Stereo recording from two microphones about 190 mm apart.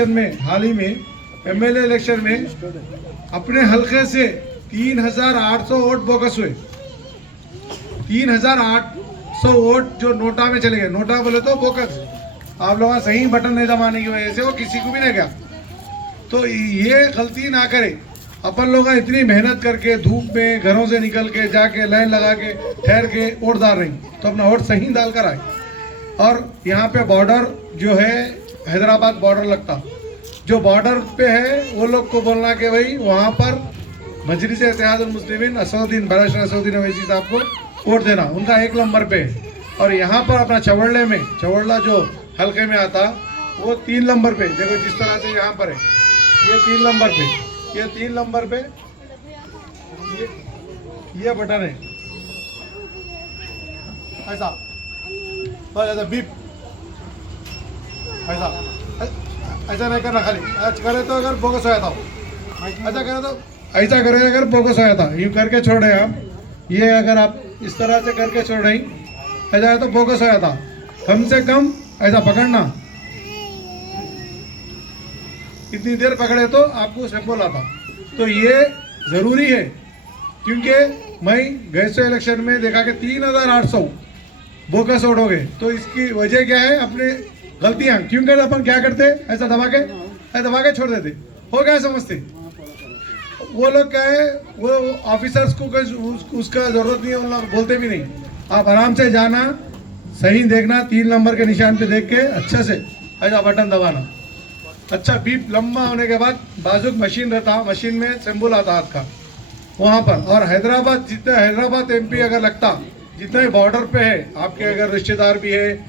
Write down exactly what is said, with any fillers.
में हाल ही में MLA election में अपने हल्के से तीन हजार आठ सौ वोट बोगस हुए। तीन हजार आठ सौ वोट जो नोटा में चले गए। नोटा बोले तो बोगस, आप लोग सही बटन नहीं दबाने की वजह से वो किसी को भी नहीं गया। तो ये गलती ना करे। अपन लोग इतनी मेहनत करके धूप में घरों से निकल के जाके लाइन लगा के ठहर के वोट डाल रही, तो अपना वोट सही डाल कर आए। और यहाँ पे बॉर्डर जो है हैदराबाद बॉर्डर लगता, जो बॉर्डर पे है वो लोग को बोलना कि भाई वहाँ पर मजलिस इत्तेहादुल मुस्लिमीन असदुद्दीन बैरिस्टर असदुद्दीन ओवैसी साहब को वोट देना, उनका एक नंबर पे है। और यहाँ पर अपना चवड़ले में, चवड़ला जो हल्के में आता वो तीन नंबर पे, देखो जिस तरह से यहाँ पर है ये तीन नंबर पे, ये तीन नंबर पे ये ये बटन है ऐसा, बस ऐसा बीप ऐसा ऐसा नहीं करना, खाली करे तो अगर बोगस हो जाता हो, ऐसा करे तो ऐसा करे अगर बोगस हो जाता, यूँ करके छोड़ रहे आप, ये अगर आप इस तरह से करके छोड़ रही ऐसा तो बोगस हो जाता। कम से कम ऐसा पकड़ना, इतनी देर पकड़े तो आपको सिंबल आता। तो ये ज़रूरी है, क्योंकि मैं गए से इलेक्शन में देखा कि तीन हज़ार आठ सौ बोगस वोट हो गए। तो इसकी वजह क्या है? अपने गलतियाँ क्यों करते, अपन क्या करते, ऐसा दबा के ऐसा दबा के छोड़ देते, हो गया समझते। वो लोग क्या है, वो ऑफिसर्स को उस, उसका ज़रूरत नहीं है, उन लोग बोलते भी नहीं। आप आराम से जाना, सही देखना, तीन नंबर के निशान पे देख के अच्छे से ऐसा बटन दबाना। अच्छा बीप लंबा होने के बाद बाजुक मशीन रहता, मशीन में सिंबल आता हाथ का वहाँ पर। और हैदराबाद जितना हैदराबाद एमपी अगर लगता, जितना ही बॉर्डर पे है, आपके अगर रिश्तेदार भी है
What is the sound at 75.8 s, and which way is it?
A man's voice, 55° left (ahead or behind).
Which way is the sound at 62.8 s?
Centre (ahead or behind).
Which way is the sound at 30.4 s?
60° left (ahead or behind).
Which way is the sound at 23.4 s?
70° left (ahead or behind).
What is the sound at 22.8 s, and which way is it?
A man's voice, 45° left (ahead or behind).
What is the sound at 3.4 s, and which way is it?
A man's voice, 65° left (ahead or behind).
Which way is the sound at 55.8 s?
Centre (ahead or behind).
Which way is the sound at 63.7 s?
55° left (ahead or behind).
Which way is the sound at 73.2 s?
50° left (ahead or behind).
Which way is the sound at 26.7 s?
65° left (ahead or behind).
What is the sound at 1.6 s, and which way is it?
A man's voice, 65° left (ahead or behind).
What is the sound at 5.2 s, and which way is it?
A man's voice, 75° left (ahead or behind).